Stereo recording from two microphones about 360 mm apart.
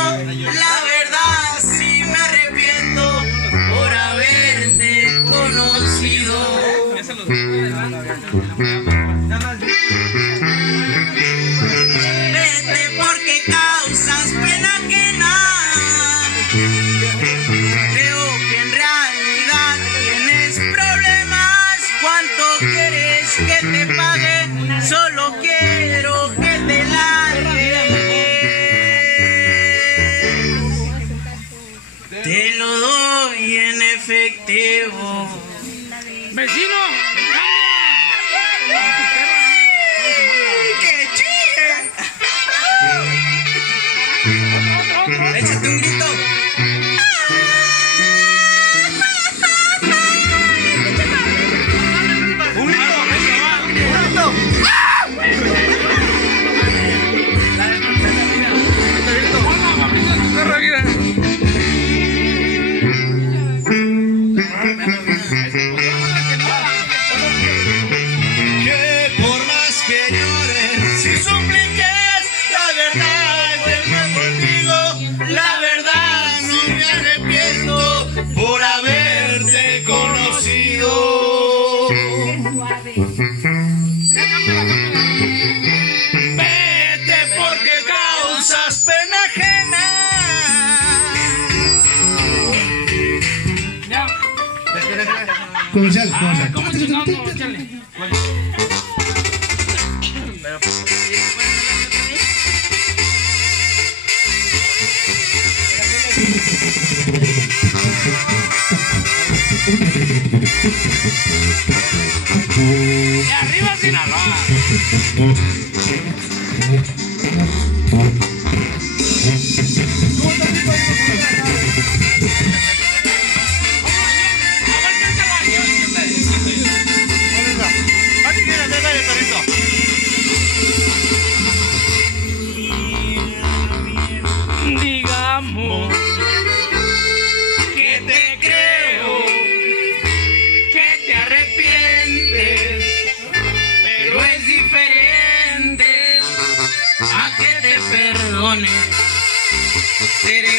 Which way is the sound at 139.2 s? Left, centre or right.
Centre.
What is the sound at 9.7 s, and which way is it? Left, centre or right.
Music, centre.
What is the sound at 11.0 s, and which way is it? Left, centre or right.
Music, left.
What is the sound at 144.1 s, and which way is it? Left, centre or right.
Music, centre.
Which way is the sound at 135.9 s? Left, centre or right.
Centre.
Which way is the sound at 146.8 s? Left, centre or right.
Centre.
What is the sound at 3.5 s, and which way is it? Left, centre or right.
Music, left.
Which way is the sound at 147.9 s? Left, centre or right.
Centre.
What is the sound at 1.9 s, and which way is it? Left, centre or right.
Music, centre.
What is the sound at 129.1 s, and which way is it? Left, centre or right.
Music, centre.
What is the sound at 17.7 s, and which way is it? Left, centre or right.
Music, left.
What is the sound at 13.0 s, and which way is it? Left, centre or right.
Music, left.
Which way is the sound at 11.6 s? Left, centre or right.
Centre.